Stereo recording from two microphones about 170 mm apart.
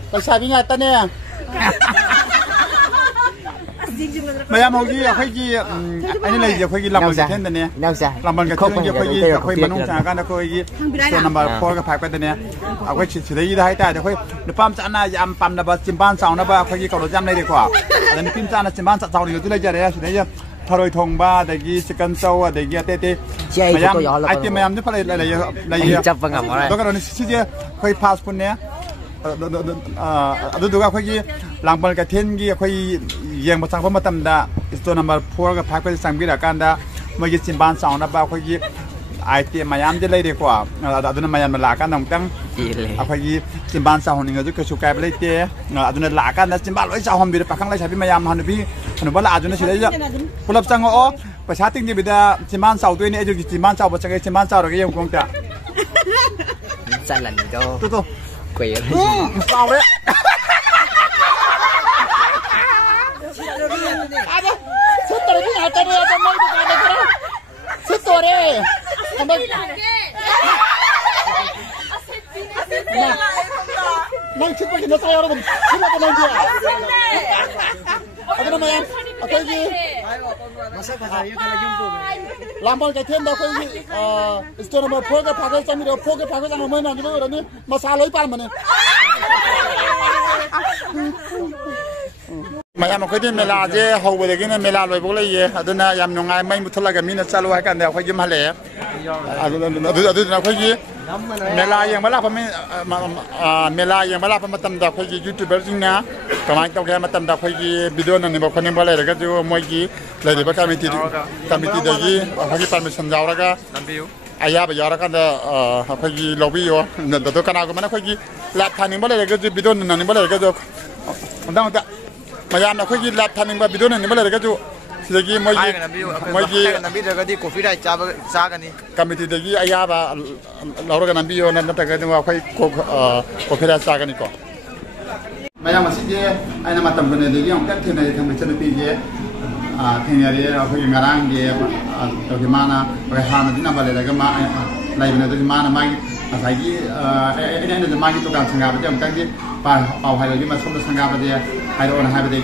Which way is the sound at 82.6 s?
40° left (ahead or behind).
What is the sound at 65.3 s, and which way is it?
Giggle, 30° left (ahead or behind).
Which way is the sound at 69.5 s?
75° right (ahead or behind).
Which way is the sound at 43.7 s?
Centre (ahead or behind).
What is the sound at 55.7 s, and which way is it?
Snicker, 50° right (ahead or behind).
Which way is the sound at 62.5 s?
45° left (ahead or behind).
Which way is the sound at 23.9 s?
25° left (ahead or behind).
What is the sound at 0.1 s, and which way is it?
Speech, 25° left (ahead or behind).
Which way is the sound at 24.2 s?
Centre (ahead or behind).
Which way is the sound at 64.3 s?
40° left (ahead or behind).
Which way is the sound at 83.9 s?
35° left (ahead or behind).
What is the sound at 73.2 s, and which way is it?
Chatter, 10° right (ahead or behind).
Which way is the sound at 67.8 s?
30° left (ahead or behind).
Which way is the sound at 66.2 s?
20° left (ahead or behind).